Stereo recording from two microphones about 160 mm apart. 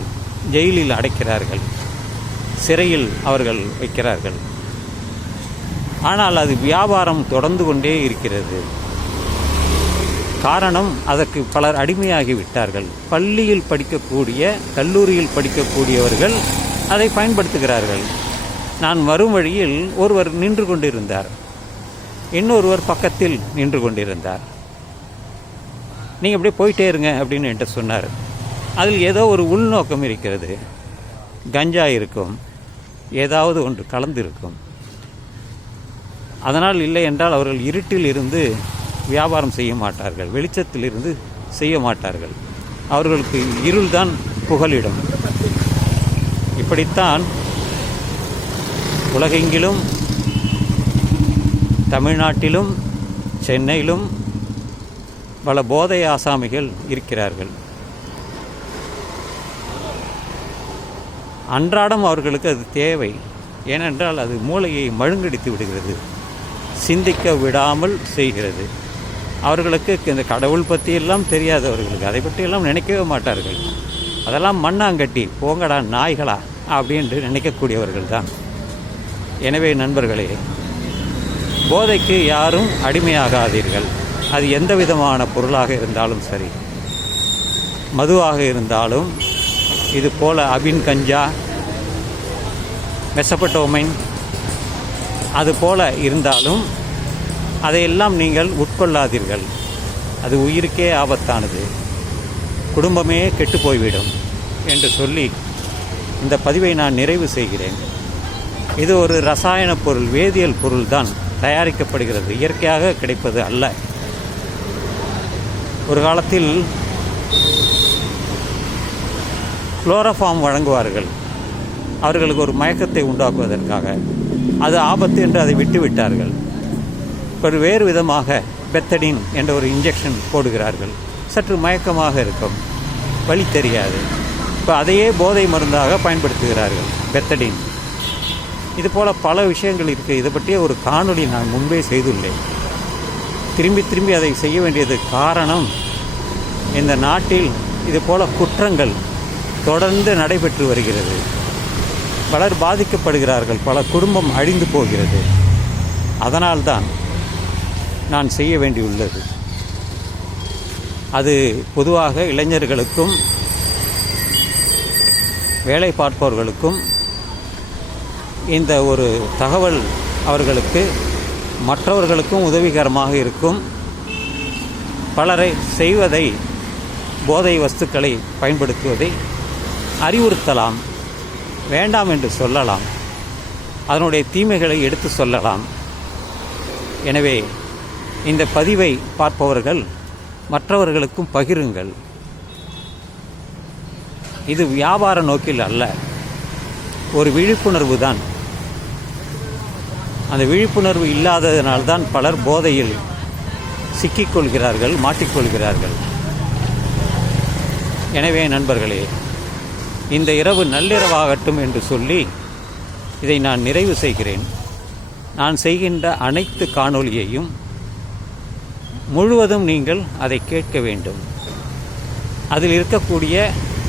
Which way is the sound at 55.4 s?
10° left (ahead or behind).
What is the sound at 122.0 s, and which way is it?
A man's voice, 10° left (ahead or behind).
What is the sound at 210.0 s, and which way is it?
Speech, 10° left (ahead or behind).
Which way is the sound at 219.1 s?
10° left (ahead or behind).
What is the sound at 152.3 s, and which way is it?
Speech, 15° left (ahead or behind).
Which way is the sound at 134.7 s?
10° left (ahead or behind).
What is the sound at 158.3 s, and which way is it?
Speech, 15° left (ahead or behind).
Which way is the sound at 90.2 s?
10° left (ahead or behind).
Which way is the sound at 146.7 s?
10° left (ahead or behind).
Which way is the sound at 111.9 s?
5° left (ahead or behind).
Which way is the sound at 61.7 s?
10° left (ahead or behind).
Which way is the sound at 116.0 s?
15° left (ahead or behind).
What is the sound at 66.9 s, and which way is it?
Speech, 10° left (ahead or behind).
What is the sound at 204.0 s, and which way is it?
Speech, 15° left (ahead or behind).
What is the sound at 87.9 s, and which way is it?
Speech, 15° left (ahead or behind).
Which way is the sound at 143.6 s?
15° left (ahead or behind).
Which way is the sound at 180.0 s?
15° left (ahead or behind).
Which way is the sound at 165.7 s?
15° left (ahead or behind).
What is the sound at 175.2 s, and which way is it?
Speech, 10° left (ahead or behind).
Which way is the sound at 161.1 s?
15° left (ahead or behind).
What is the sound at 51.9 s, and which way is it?
Speech, 5° left (ahead or behind).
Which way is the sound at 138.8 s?
10° left (ahead or behind).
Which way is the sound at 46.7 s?
10° left (ahead or behind).